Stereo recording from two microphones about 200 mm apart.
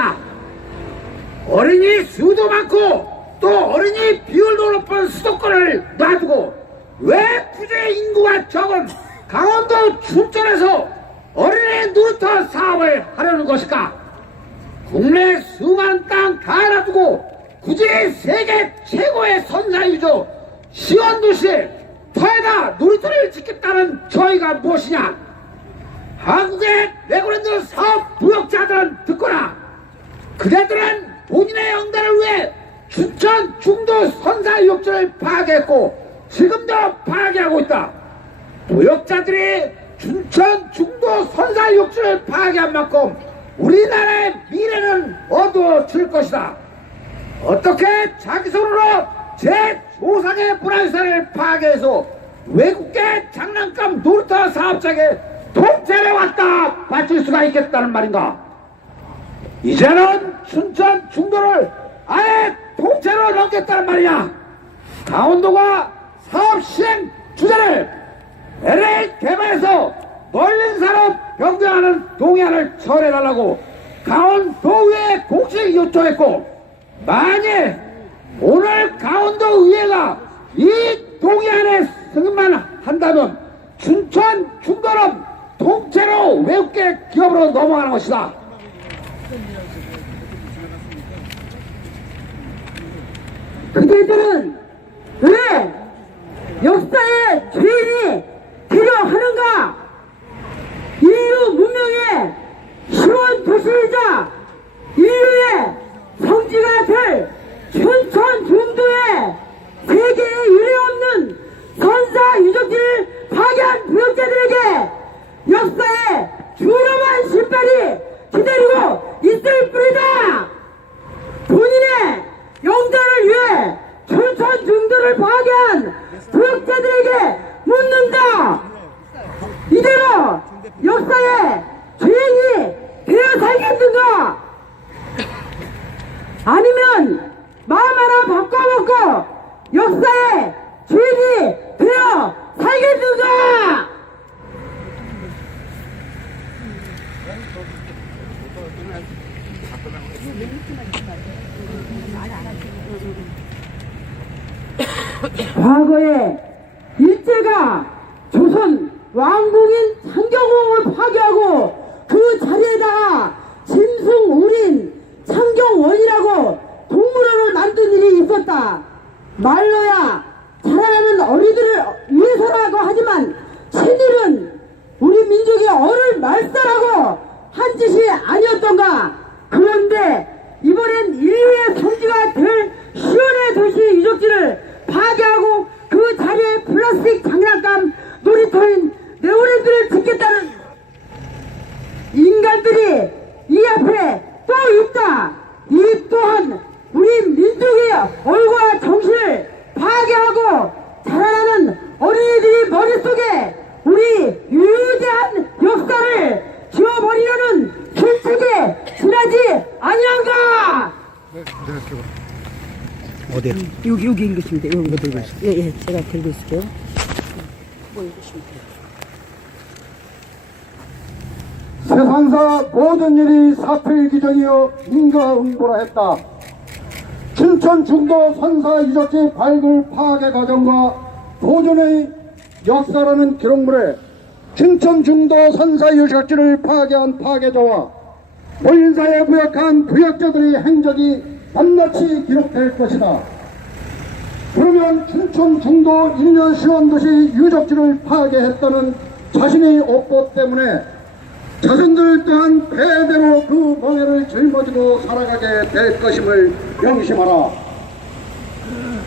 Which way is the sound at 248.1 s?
35° left (ahead or behind).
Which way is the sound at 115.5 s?
10° left (ahead or behind).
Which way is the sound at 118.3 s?
10° left (ahead or behind).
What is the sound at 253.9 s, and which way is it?
Speech, 30° left (ahead or behind).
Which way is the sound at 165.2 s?
20° left (ahead or behind).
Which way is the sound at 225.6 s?
15° left (ahead or behind).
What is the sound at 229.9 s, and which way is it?
Speech, 45° right (ahead or behind).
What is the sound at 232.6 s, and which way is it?
A man's voice, 35° right (ahead or behind).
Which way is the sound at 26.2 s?
15° left (ahead or behind).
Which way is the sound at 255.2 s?
50° left (ahead or behind).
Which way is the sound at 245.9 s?
30° left (ahead or behind).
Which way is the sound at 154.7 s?
5° left (ahead or behind).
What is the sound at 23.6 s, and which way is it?
A woman's voice, 15° left (ahead or behind).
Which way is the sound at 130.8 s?
10° left (ahead or behind).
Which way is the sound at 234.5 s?
45° left (ahead or behind).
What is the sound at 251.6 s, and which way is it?
A man's voice, 60° left (ahead or behind).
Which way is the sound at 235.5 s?
50° left (ahead or behind).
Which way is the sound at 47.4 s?
15° left (ahead or behind).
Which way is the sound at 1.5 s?
10° left (ahead or behind).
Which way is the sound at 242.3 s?
50° left (ahead or behind).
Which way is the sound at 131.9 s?
15° left (ahead or behind).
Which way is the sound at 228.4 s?
25° right (ahead or behind).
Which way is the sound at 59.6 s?
15° left (ahead or behind).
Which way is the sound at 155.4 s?
10° left (ahead or behind).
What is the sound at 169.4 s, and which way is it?
A man's voice, 25° left (ahead or behind).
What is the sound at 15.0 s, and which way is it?
A man's voice, 15° left (ahead or behind).